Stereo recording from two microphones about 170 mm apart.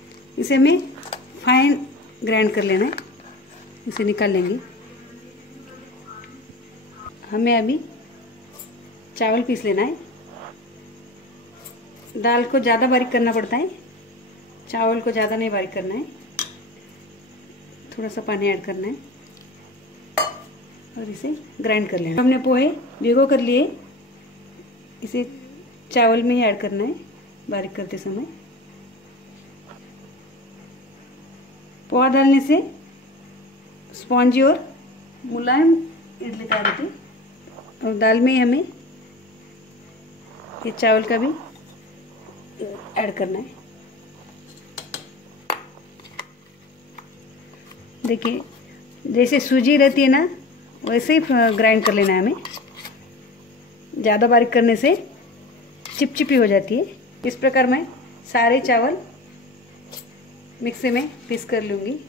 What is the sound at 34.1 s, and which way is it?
Speech, 85° left.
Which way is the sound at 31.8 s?
80° left.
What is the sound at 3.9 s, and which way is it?
A woman's voice, 85° left.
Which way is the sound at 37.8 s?
80° left.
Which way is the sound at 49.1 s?
65° left (ahead or behind).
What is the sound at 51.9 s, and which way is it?
A woman's voice, 65° left (ahead or behind).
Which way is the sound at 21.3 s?
90° left.